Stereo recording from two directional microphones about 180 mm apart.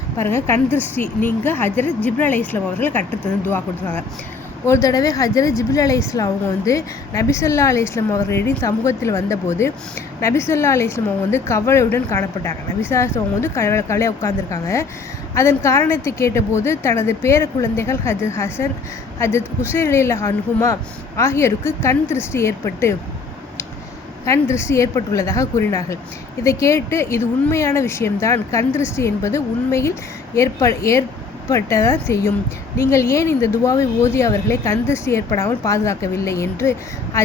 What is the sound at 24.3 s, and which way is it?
Speech, 15° left (ahead or behind).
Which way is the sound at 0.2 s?
15° left (ahead or behind).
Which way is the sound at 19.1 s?
15° left (ahead or behind).